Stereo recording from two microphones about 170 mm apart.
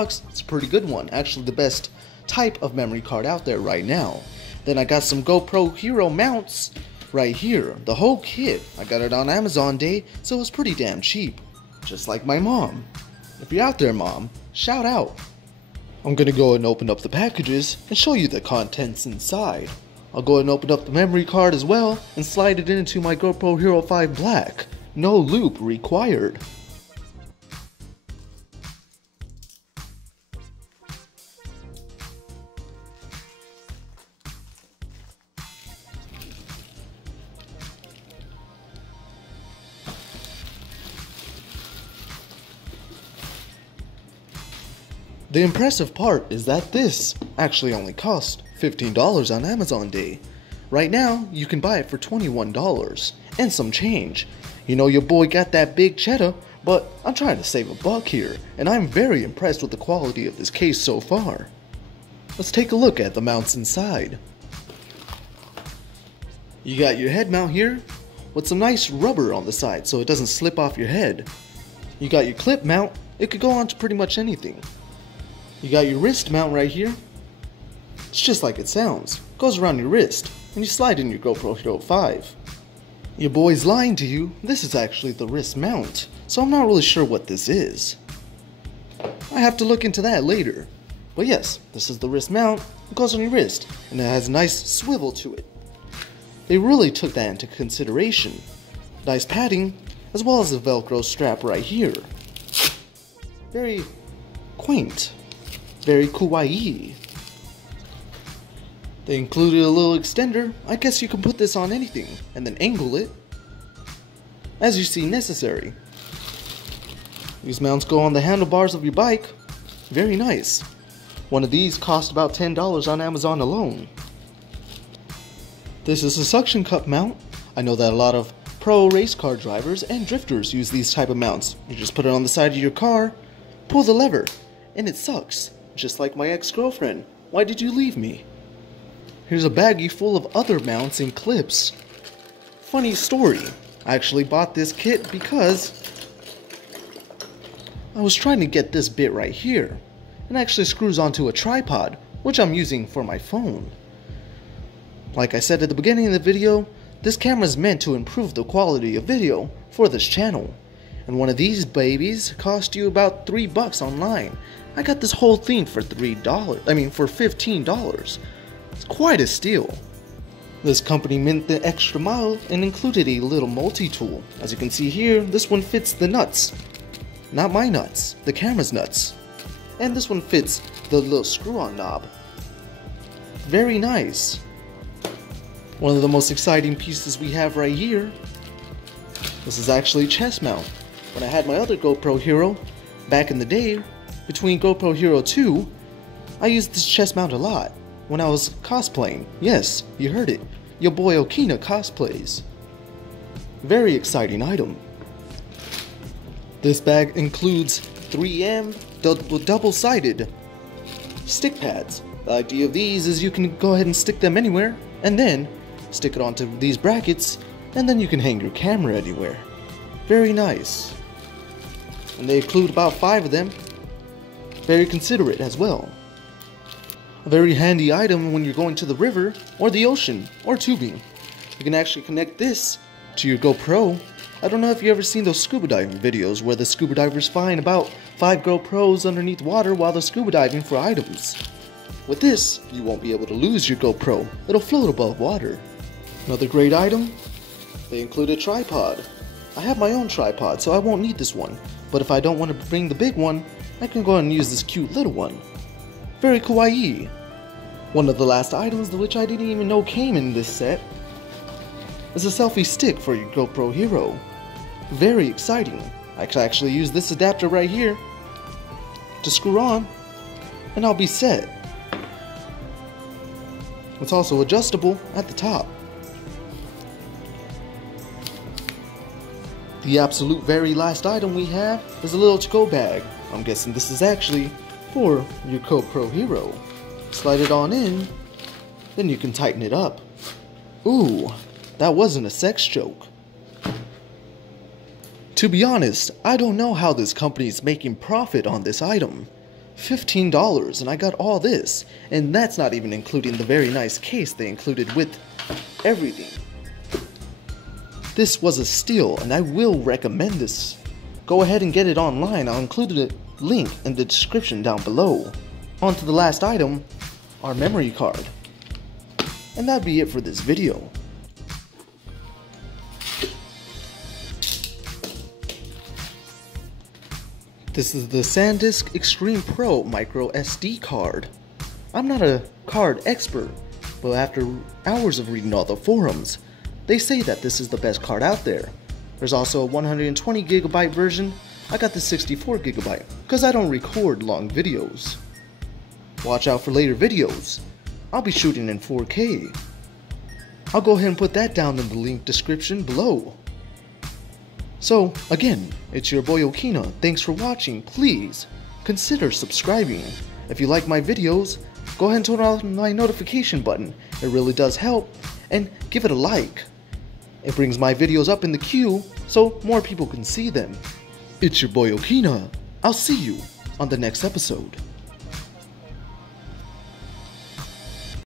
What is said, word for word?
bucks. It's a pretty good one, actually the best type of memory card out there right now. Then I got some GoPro Hero mounts right here, the whole kit. I got it on Amazon Day, so it was pretty damn cheap, just like my mom. If you're out there, Mom, shout out. I'm gonna go and open up the packages and show you the contents inside. I'll go and open up the memory card as well and slide it into my GoPro Hero five Black. No loop required. The impressive part is that this actually only cost fifteen dollars on Amazon Day. Right now, you can buy it for twenty-one dollars and some change. You know your boy got that big cheddar, but I'm trying to save a buck here, and I'm very impressed with the quality of this case so far. Let's take a look at the mounts inside. You got your head mount here with some nice rubber on the side so it doesn't slip off your head. You got your clip mount, it could go on to pretty much anything. You got your wrist mount right here. It's just like it sounds. Goes around your wrist, and you slide in your GoPro Hero five. Your boy's lying to you. This is actually the wrist mount, so I'm not really sure what this is. I have to look into that later. But yes, this is the wrist mount. It goes on your wrist, and it has a nice swivel to it. They really took that into consideration. Nice padding, as well as a Velcro strap right here. Very quaint. Very kawaii. They included a little extender. I guess you can put this on anything and then angle it as you see necessary. These mounts go on the handlebars of your bike. Very nice. One of these cost about ten dollars on Amazon alone. This is a suction cup mount. I know that a lot of pro race car drivers and drifters use these type of mounts. You just put it on the side of your car, pull the lever, and it sucks. Just like my ex-girlfriend. Why did you leave me? Here's a baggie full of other mounts and clips. Funny story. I actually bought this kit because I was trying to get this bit right here. It actually screws onto a tripod, which I'm using for my phone. Like I said at the beginning of the video, this camera is meant to improve the quality of video for this channel. And one of these babies cost you about three bucks online. I got this whole thing for three dollars. I mean, for fifteen dollars. It's quite a steal. This company meant the extra mile and included a little multi-tool. As you can see here, this one fits the nuts. Not my nuts, the camera's nuts. And this one fits the little screw-on knob. Very nice. One of the most exciting pieces we have right here. This is actually a chest mount. When I had my other GoPro Hero, back in the day, between GoPro Hero two, I used this chest mount a lot. When I was cosplaying. Yes, you heard it. Your boy Okina cosplays. Very exciting item. This bag includes three M double-sided stick pads. The idea of these is you can go ahead and stick them anywhere, and then stick it onto these brackets, and then you can hang your camera anywhere. Very nice. And they include about five of them. Very considerate as well. A very handy item when you're going to the river, or the ocean, or tubing. You can actually connect this to your GoPro. I don't know if you've ever seen those scuba diving videos where the scuba divers find about five GoPros underneath water while they're scuba diving for items. With this, you won't be able to lose your GoPro. It'll float above water. Another great item, they include a tripod. I have my own tripod, so I won't need this one. But if I don't want to bring the big one, I can go ahead and use this cute little one. Very kawaii. One of the last items which I didn't even know came in this set is a selfie stick for your GoPro Hero. Very exciting. I can actually use this adapter right here to screw on, and I'll be set. It's also adjustable at the top. The absolute very last item we have is a little to-go bag. I'm guessing this is actually for your GoPro Hero. Slide it on in, then you can tighten it up. Ooh, that wasn't a sex joke. To be honest, I don't know how this company is making profit on this item. fifteen dollars and I got all this, and that's not even including the very nice case they included with everything. This was a steal, and I will recommend this. Go ahead and get it online. I'll include a link in the description down below. On to the last item, our memory card. And that'd be it for this video. This is the SanDisk Extreme Pro Micro S D card. I'm not a card expert, but after hours of reading all the forums, they say that this is the best card out there. There's also a one hundred twenty gigabyte version. I got the sixty-four gigabyte because I don't record long videos. Watch out for later videos. I'll be shooting in four K. I'll go ahead and put that down in the link description below. So, again, it's your boy Okina. Thanks for watching. Please consider subscribing. If you like my videos, go ahead and turn on my notification button. It really does help. And give it a like. It brings my videos up in the queue so more people can see them. It's your boy Okina. I'll see you on the next episode.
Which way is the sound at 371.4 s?
35° left (ahead or behind).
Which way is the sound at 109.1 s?
35° left (ahead or behind).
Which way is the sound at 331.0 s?
35° left (ahead or behind).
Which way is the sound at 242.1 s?
35° left (ahead or behind).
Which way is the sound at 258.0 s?
30° left (ahead or behind).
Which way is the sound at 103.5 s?
25° left (ahead or behind).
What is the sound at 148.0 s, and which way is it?
A man's voice, 40° left (ahead or behind).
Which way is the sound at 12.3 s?
30° left (ahead or behind).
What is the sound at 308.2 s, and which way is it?
Speech, 25° left (ahead or behind).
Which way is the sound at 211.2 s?
35° left (ahead or behind).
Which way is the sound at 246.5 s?
35° left (ahead or behind).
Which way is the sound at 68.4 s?
35° left (ahead or behind).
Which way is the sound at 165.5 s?
40° left (ahead or behind).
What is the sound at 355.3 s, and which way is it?
Speech, 30° left (ahead or behind).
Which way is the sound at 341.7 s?
25° left (ahead or behind).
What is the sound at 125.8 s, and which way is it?
Speech, 35° left (ahead or behind).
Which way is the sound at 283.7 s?
40° left (ahead or behind).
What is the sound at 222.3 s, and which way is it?
Speech, 35° left (ahead or behind).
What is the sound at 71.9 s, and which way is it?
Speech, 30° left (ahead or behind).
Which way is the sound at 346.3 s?
20° left (ahead or behind).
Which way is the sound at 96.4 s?
30° left (ahead or behind).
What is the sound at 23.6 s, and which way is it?
Speech, 35° left (ahead or behind).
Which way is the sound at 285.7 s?
35° left (ahead or behind).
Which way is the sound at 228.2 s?
15° left (ahead or behind).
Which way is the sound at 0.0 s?
20° left (ahead or behind).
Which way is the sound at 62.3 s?
25° left (ahead or behind).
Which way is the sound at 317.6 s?
20° left (ahead or behind).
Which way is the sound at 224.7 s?
20° left (ahead or behind).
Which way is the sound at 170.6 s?
25° left (ahead or behind).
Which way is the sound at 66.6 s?
40° left (ahead or behind).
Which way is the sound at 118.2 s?
25° left (ahead or behind).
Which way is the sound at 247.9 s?
35° left (ahead or behind).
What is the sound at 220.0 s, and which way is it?
Speech, 40° left (ahead or behind).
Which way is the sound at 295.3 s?
45° left (ahead or behind).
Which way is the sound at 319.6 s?
20° left (ahead or behind).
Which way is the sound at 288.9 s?
40° left (ahead or behind).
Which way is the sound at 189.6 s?
40° left (ahead or behind).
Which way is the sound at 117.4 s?
35° left (ahead or behind).